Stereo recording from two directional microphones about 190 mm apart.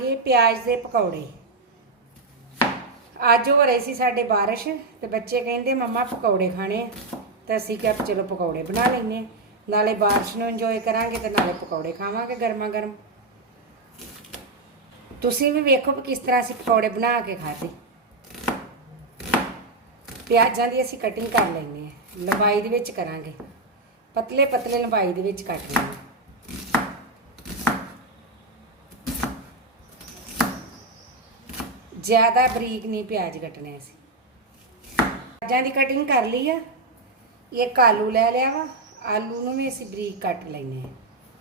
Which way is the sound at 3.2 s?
50° right (ahead or behind).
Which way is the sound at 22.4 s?
55° right (ahead or behind).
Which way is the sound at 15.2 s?
55° right (ahead or behind).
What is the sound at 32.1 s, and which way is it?
A woman's voice, 55° right (ahead or behind).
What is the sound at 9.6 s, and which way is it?
A woman's voice, 55° right (ahead or behind).